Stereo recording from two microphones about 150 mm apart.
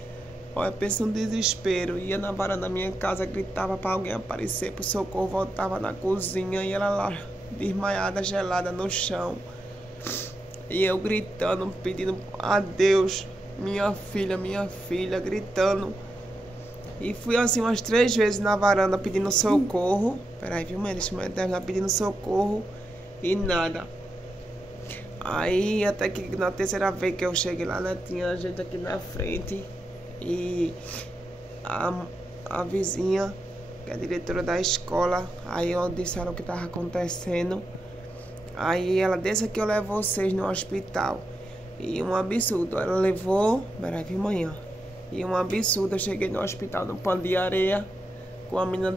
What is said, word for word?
Olha, pensa um desespero. Ia na varanda da minha casa, gritava para alguém aparecer pro socorro, voltava na cozinha e ela lá desmaiada, gelada no chão. E eu gritando, pedindo a Deus, minha filha, minha filha, gritando. E fui assim umas três vezes na varanda pedindo socorro. Peraí, viu, mãe? Deixa eu terminar pedindo socorro e nada. Aí até que na terceira vez que eu cheguei lá, né, tinha gente aqui na frente. E a, a vizinha, que é a diretora da escola, aí eu disseram o que estava acontecendo. Aí ela disse que eu levo vocês no hospital. E um absurdo, ela levou, peraí, viu, manhã? E um absurdo, eu cheguei no hospital no pano de areia, com a menina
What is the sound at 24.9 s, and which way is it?
Speech, 10° left (ahead or behind).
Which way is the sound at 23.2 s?
15° left (ahead or behind).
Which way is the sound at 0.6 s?
10° left (ahead or behind).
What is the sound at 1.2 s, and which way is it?
A man's voice, 5° right (ahead or behind).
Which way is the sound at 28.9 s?
15° left (ahead or behind).